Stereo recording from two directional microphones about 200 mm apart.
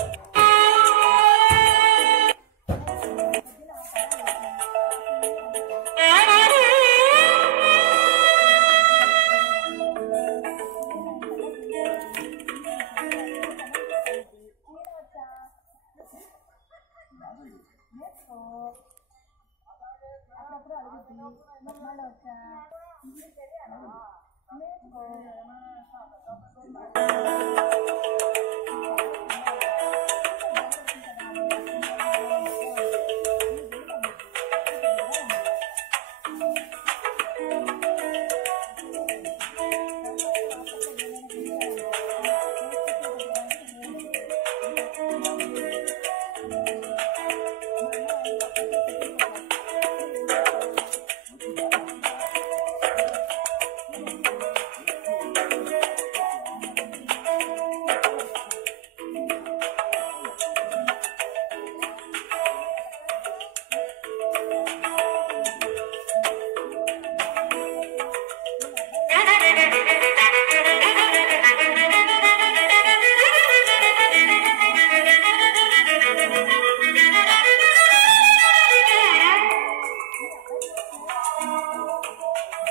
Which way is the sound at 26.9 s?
40° right (ahead or behind).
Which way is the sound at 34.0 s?
45° right (ahead or behind).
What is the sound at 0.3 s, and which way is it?
Music, 40° right (ahead or behind).